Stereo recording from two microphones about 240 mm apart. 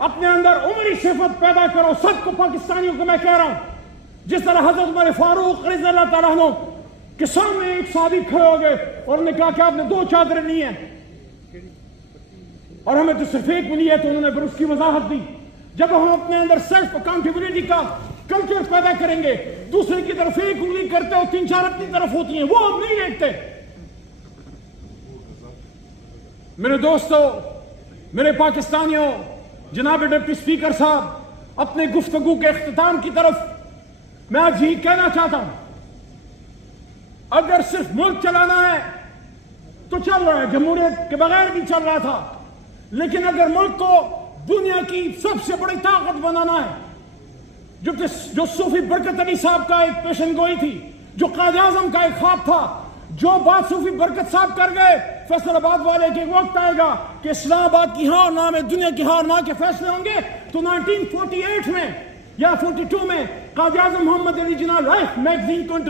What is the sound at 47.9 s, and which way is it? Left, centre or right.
A man's voice, left.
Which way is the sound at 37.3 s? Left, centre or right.
Left.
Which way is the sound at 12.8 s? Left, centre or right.
Left.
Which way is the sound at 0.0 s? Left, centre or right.
Left.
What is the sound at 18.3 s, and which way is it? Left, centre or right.
A man's voice, left.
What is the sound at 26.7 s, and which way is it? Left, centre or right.
A man's voice, left.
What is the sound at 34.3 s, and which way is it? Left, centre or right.
A man's voice, left.